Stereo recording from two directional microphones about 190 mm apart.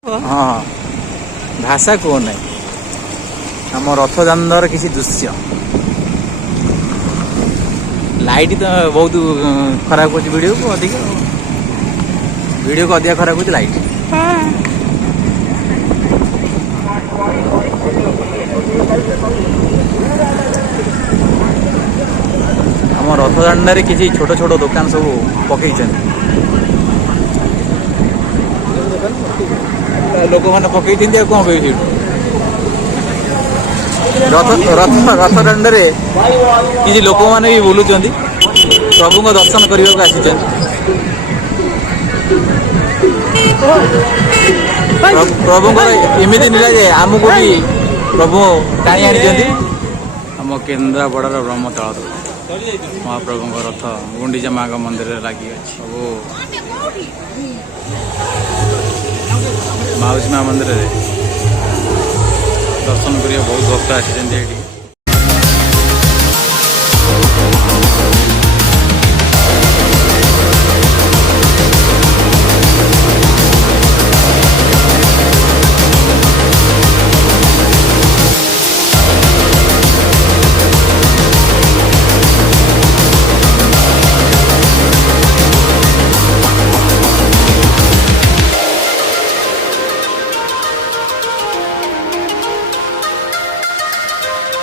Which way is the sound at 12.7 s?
10° left (ahead or behind).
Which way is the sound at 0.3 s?
15° left (ahead or behind).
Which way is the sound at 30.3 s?
35° left (ahead or behind).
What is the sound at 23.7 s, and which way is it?
Speech, 10° left (ahead or behind).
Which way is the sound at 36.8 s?
30° left (ahead or behind).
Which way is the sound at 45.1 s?
30° left (ahead or behind).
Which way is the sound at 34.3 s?
15° left (ahead or behind).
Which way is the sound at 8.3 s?
30° left (ahead or behind).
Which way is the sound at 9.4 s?
20° left (ahead or behind).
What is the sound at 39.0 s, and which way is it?
Speech, 30° left (ahead or behind).